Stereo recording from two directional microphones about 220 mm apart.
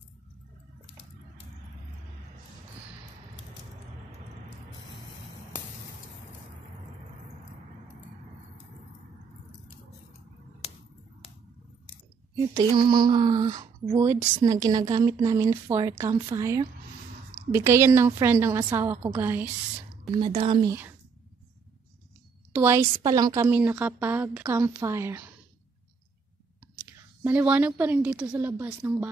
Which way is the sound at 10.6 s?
30° left (ahead or behind).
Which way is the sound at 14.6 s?
15° right (ahead or behind).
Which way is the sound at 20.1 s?
20° right (ahead or behind).